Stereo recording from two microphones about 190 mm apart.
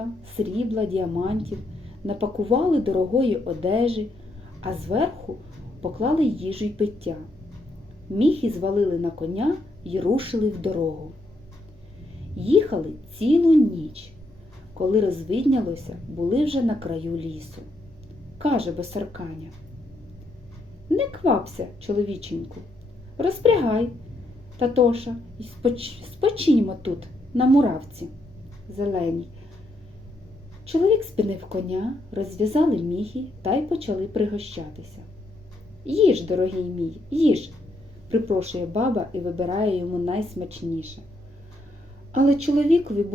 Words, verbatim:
срібла, діамантів, напакували дорогої одежі, а зверху поклали їжу й пиття. Міхі звалили на коня й рушили в дорогу. Їхали цілу ніч. Коли розвиднялося, були вже на краю лісу. Каже Босорканя: «Не квапся, чоловіченьку, розпрягай, Татоша, і споч... спочиньмо тут, на муравці». Зеленій. Чоловік спинив коня, розв'язали міхи та й почали пригощатися. «Їж, дорогий мій, їж», – припрошує баба і вибирає йому найсмачніше. Але чоловікові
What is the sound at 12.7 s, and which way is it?
A woman's voice, 35° right (ahead or behind).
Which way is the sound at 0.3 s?
30° right (ahead or behind).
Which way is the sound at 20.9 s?
30° right (ahead or behind).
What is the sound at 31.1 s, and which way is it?
Speech, 30° right (ahead or behind).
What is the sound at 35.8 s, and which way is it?
Speech, 30° right (ahead or behind).